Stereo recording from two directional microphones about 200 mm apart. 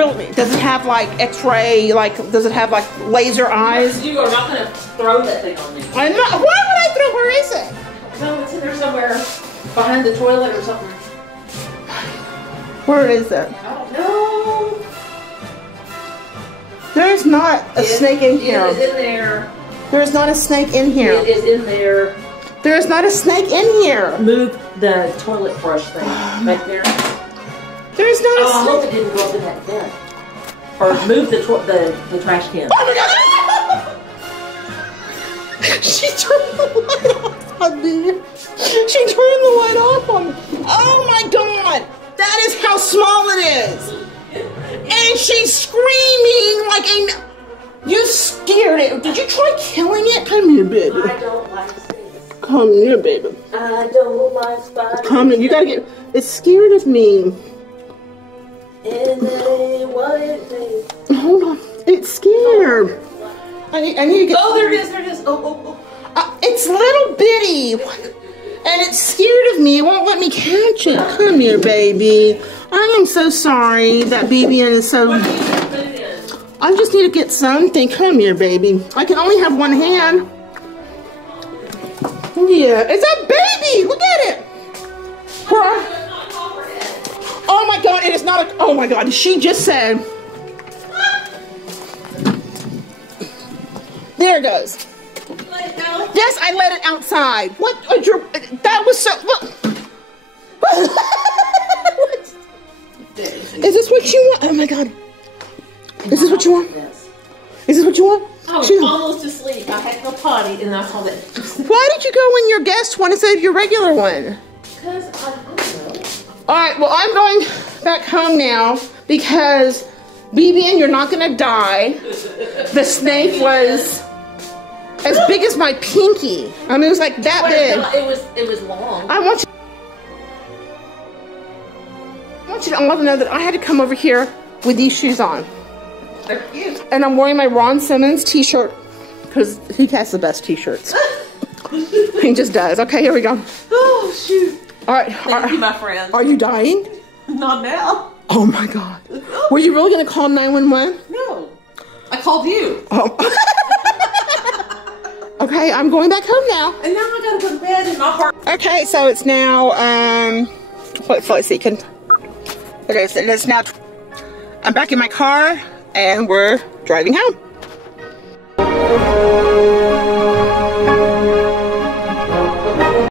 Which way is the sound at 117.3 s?
20° right (ahead or behind).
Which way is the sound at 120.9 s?
Centre (ahead or behind).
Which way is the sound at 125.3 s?
Centre (ahead or behind).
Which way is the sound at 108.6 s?
30° right (ahead or behind).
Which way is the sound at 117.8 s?
5° right (ahead or behind).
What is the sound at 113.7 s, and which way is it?
A woman's voice, 15° right (ahead or behind).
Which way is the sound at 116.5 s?
5° right (ahead or behind).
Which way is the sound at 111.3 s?
Centre (ahead or behind).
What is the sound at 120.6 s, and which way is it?
A woman's voice, 15° right (ahead or behind).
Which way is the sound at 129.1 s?
15° left (ahead or behind).